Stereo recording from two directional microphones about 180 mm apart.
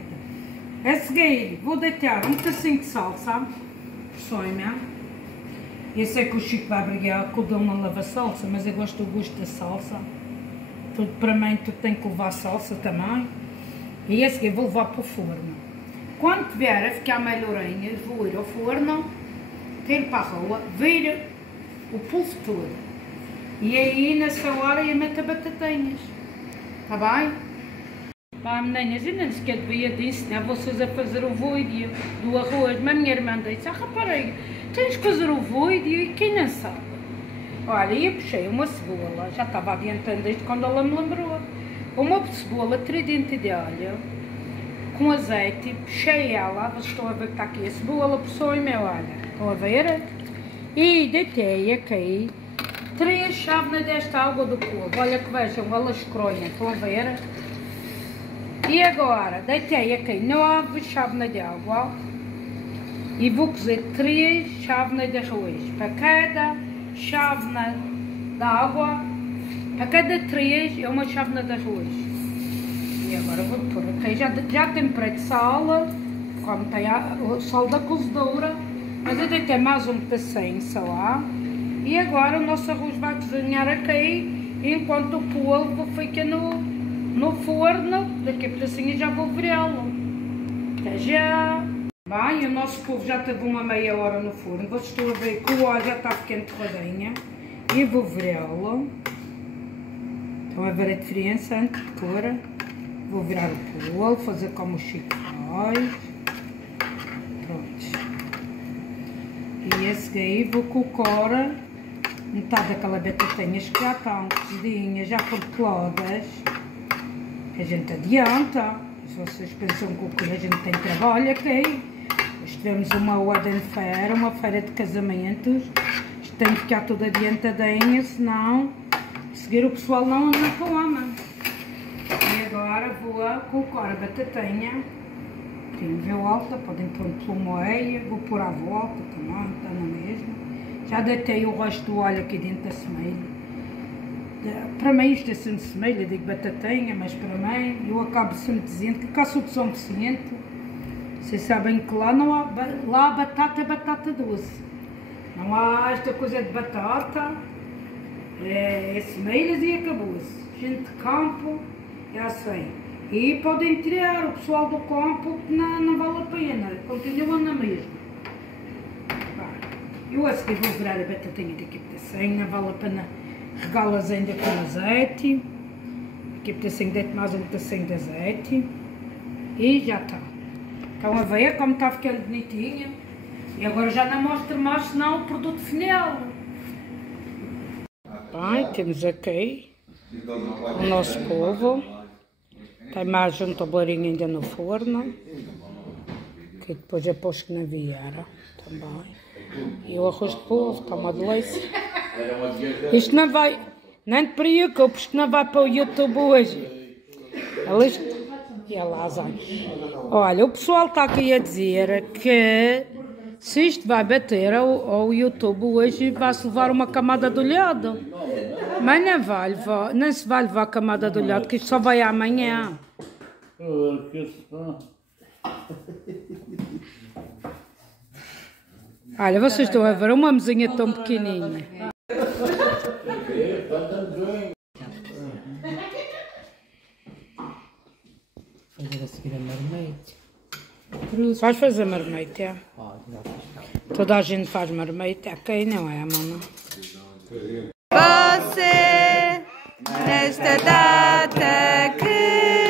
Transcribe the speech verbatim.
A seguir vou deitar um pedacinho de salsa, sonha. Eu sei que o Chico vai brigar que eu dou uma lava salsa, mas eu gosto do gosto da salsa. Tudo para mim, tu tem que levar salsa também. E a seguir vou levar para o forno. Quando tiver a ficar melhorinhas, vou ir ao forno, tiro para a rua, viro o pulso todo. E aí, nessa hora, eu meto as batatinhas. Está bem? Pá, meninas, eu não sei que eu devia ensinar vocês a fazer o vídeo do arroz. Mas a minha irmã disse, ah, rapariga, tens que fazer o vídeo e quem não sabe? Olha, eu puxei uma cebola, já estava adiantando desde quando ela me lembrou. Uma cebola tridente de alho, com azeite, puxei ela, vocês estão a ver que está aqui a cebola, por meu olha, estão a ver? E deitei aqui três chávenas desta água do coco, olha que vejam, ela escronha, estão a ver? E agora, deitei aqui nove chávenas de água e vou cozer três chávenas de arroz, para cada chávena de água, a cada três é uma chávena de arroz. E agora vou pôr aqui, já, já temperei de sal, como tem a, o sal da cozedora, mas eu deitei mais um pedacinho só. E agora o nosso arroz vai cozinhar aqui, enquanto o polvo fica no, no forno, daqui a pedacinho já vou virá-lo. Até já! Bem, o nosso polvo já teve uma meia hora no forno, vocês estão a ver que o óleo já está ficando torradinha. E vou virá-lo. Estão a ver a diferença antes de cor? Vou virar o polvo, fazer como o Chico faz. Pronto. E a seguir vou colocar metade daquelas batatinhas que já estão cozidinhas, já coladas. A gente adianta. Se vocês pensam que a gente tem trabalho aqui. Hoje tivemos uma wedding fair, uma feira de casamentos. Isto tem que ficar tudo adiantadinho, senão seguir o pessoal não anda com ama. E agora vou colocar a batatinha. Tem nível alta, podem pôr pelo meio. Vou pôr à volta também, está na mesma. Já deitei o resto do óleo aqui dentro da semelha. Para mim isto é sempre semelha, digo batatinha, mas para mim eu acabo sempre dizendo que cá sou de São Vicente. Vocês sabem que lá não há, lá a batata é batata doce. Não há esta coisa de batata, é, é semelhas e acabou-se. Gente de campo é assim. E podem tirar o pessoal do campo que não, não vale a pena, continuam na mesma. Eu acho que vou virar a batatinha daqui a pedacinho, não vale a pena regá-las ainda com azeite. Aqui a pedacinho, deito mais um pedacinho de azeite. E já está. Estão a ver como está ficando bonitinha. E agora já não mostro mais, senão o produto final. Bem, temos aqui o nosso polvo. Tem mais um tabuleirinho ainda no forno. Que depois é posto na vieira também. E o arroz de polvo está uma delícia. Isto não vai, nem te preocupe, isto não vai para o YouTube hoje. E a lasanha. Olha, o pessoal está aqui a dizer que se isto vai bater ao, ao YouTube hoje, vai-se levar uma camada de olhado. Mas não, vai levar, não se vai levar a camada de olhado, que isto só vai amanhã. Olha, vocês estão a ver uma mesinha tão pequenininha. Fazer a seguir a marmite. Vais fazer marmite, é? Toda a gente faz marmite aqui, não é, mamãe? Você, nesta data que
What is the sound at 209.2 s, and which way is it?
A woman's voice, 20° left (ahead or behind).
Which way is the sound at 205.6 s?
20° left (ahead or behind).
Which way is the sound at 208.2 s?
25° left (ahead or behind).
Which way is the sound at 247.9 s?
Centre (ahead or behind).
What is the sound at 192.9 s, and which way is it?
Speech, 10° left (ahead or behind).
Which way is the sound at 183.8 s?
Centre (ahead or behind).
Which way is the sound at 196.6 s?
15° left (ahead or behind).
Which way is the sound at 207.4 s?
Centre (ahead or behind).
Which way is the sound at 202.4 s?
20° left (ahead or behind).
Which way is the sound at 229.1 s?
5° left (ahead or behind).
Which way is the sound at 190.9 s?
15° left (ahead or behind).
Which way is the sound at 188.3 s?
5° left (ahead or behind).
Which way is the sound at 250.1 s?
Centre (ahead or behind).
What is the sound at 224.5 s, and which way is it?
Speech, 25° right (ahead or behind).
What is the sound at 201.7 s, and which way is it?
Chuckle, centre (ahead or behind).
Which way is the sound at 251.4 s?
Centre (ahead or behind).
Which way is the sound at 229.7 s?
Centre (ahead or behind).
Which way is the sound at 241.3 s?
5° left (ahead or behind).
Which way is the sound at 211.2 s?
Centre (ahead or behind).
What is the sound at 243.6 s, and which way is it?
Speech, 5° left (ahead or behind).